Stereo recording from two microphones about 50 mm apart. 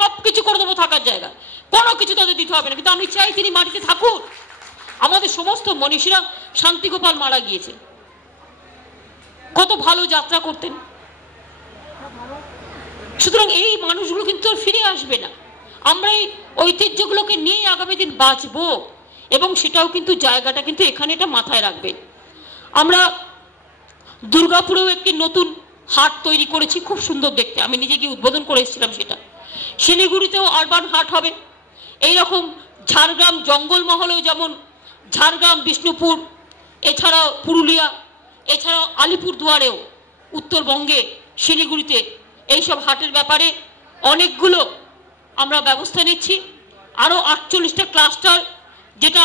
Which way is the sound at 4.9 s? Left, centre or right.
Left.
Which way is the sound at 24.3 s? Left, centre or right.
Left.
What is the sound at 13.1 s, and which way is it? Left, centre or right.
A man's voice, left.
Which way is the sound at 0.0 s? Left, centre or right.
Left.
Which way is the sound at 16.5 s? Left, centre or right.
Left.